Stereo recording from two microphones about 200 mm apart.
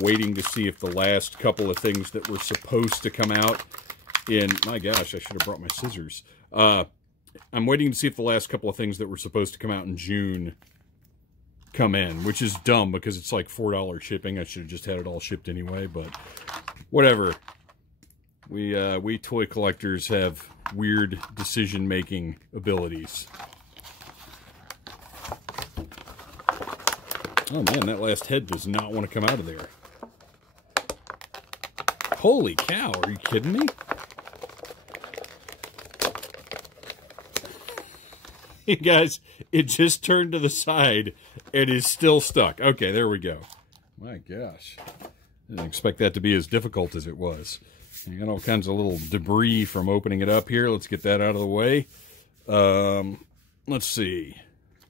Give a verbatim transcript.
waiting to see if the last couple of things that were supposed to come out in, my gosh, I should have brought my scissors. Uh, I'm waiting to see if the last couple of things that were supposed to come out in June come in, which is dumb because it's like four dollars shipping. I should have just had it all shipped anyway, but whatever. We, uh, we toy collectors have weird decision-making abilities. Oh man, that last head does not want to come out of there. Holy cow, are you kidding me? Hey guys, it just turned to the side and is still stuck. Okay, there we go. My gosh. I didn't expect that to be as difficult as it was. You got all kinds of little debris from opening it up here. Let's get that out of the way. Um, let's see.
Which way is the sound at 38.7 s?
35° left (ahead or behind).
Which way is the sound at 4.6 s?
40° left (ahead or behind).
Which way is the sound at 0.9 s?
45° left (ahead or behind).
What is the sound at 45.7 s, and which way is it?
Speech, 45° left (ahead or behind).